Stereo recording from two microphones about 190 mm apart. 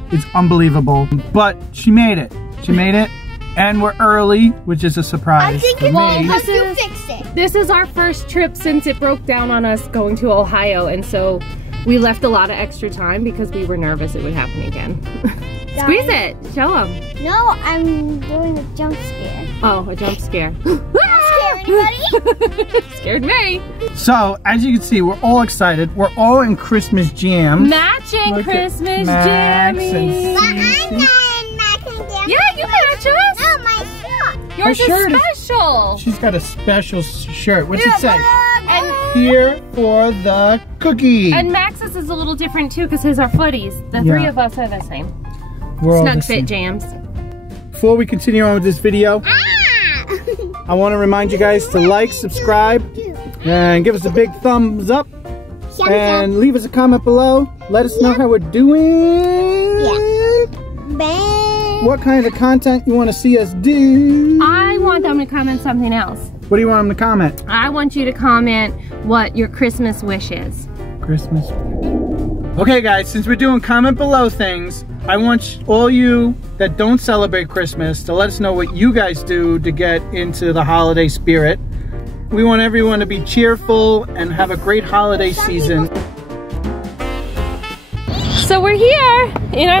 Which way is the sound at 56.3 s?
15° left (ahead or behind).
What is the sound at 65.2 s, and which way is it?
A woman's voice, 55° right (ahead or behind).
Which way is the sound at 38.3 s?
45° right (ahead or behind).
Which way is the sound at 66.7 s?
Centre (ahead or behind).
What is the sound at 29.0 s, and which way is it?
Speech, 35° left (ahead or behind).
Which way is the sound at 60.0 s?
15° left (ahead or behind).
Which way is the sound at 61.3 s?
5° left (ahead or behind).